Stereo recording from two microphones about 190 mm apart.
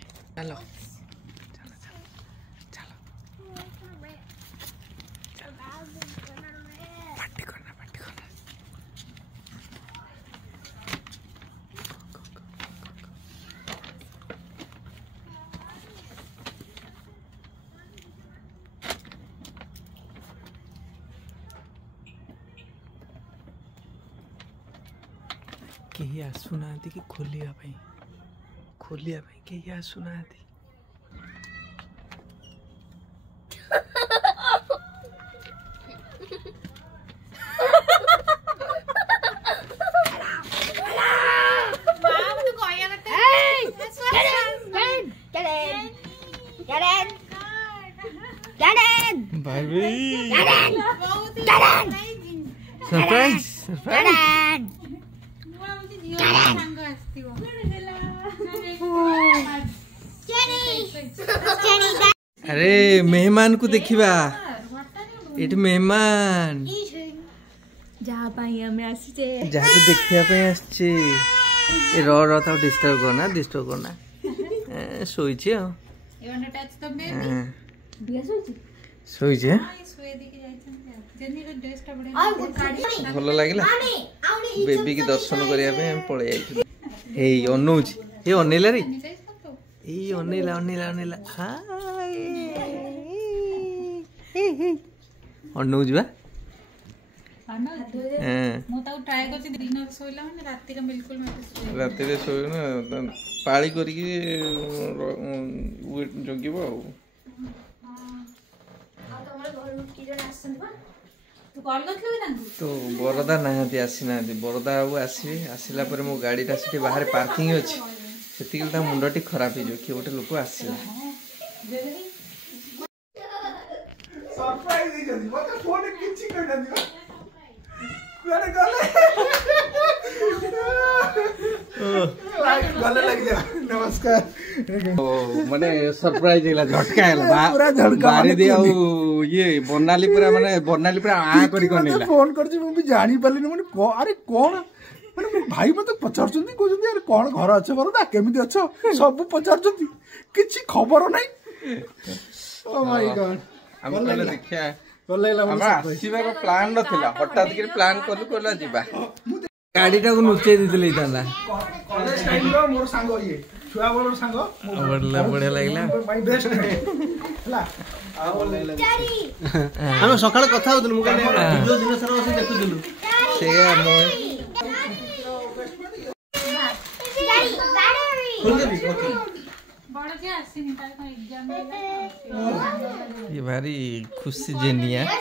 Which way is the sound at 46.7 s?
10° right (ahead or behind).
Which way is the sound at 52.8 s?
5° right (ahead or behind).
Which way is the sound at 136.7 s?
15° left (ahead or behind).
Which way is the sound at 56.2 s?
40° right (ahead or behind).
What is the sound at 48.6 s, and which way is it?
Speech, 5° right (ahead or behind).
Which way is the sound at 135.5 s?
10° right (ahead or behind).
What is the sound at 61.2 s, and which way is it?
Speech, centre (ahead or behind).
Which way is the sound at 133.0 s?
Centre (ahead or behind).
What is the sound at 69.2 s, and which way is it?
A woman's voice, 20° right (ahead or behind).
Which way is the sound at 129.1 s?
5° left (ahead or behind).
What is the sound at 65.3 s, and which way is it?
Speech, centre (ahead or behind).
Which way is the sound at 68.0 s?
70° right (ahead or behind).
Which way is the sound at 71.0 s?
30° left (ahead or behind).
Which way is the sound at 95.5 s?
10° left (ahead or behind).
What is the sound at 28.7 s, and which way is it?
Speech, centre (ahead or behind).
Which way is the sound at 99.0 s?
45° left (ahead or behind).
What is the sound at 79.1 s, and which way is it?
Speech, 15° left (ahead or behind).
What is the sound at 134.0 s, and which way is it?
Speech, 20° left (ahead or behind).